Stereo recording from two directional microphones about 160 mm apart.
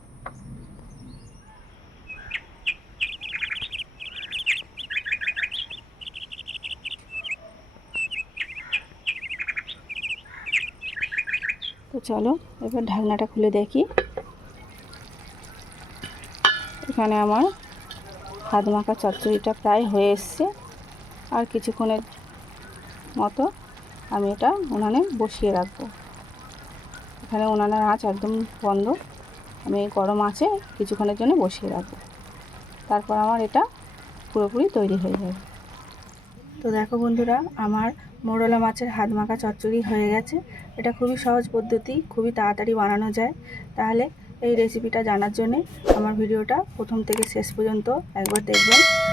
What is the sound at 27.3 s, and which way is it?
Speech, centre (ahead or behind).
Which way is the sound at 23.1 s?
5° left (ahead or behind).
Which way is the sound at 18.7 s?
5° left (ahead or behind).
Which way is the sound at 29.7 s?
5° left (ahead or behind).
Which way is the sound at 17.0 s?
Centre (ahead or behind).